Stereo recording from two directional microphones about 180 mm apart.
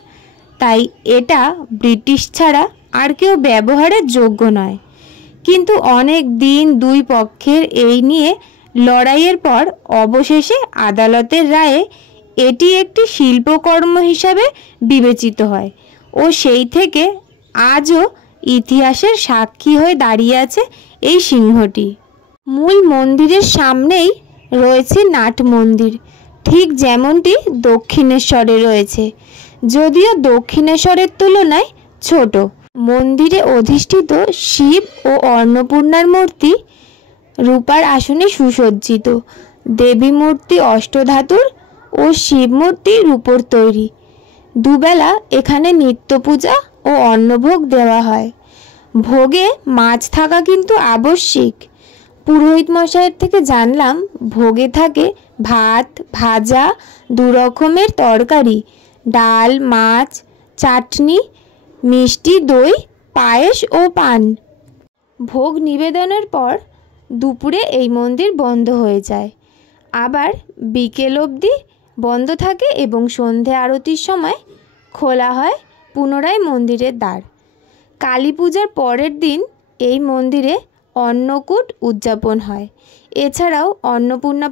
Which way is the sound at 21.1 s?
45° left (ahead or behind).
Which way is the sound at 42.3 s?
35° left (ahead or behind).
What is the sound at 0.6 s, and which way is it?
Speech, 45° left (ahead or behind).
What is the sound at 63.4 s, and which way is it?
Speech, 40° left (ahead or behind).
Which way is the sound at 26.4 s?
40° left (ahead or behind).